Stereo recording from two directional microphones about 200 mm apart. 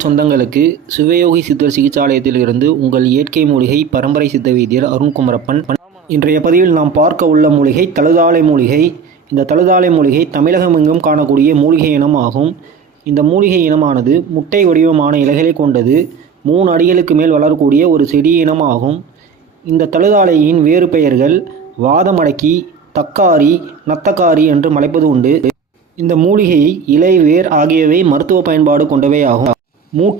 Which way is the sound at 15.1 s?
40° right (ahead or behind).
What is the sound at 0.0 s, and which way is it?
Speech, 45° right (ahead or behind).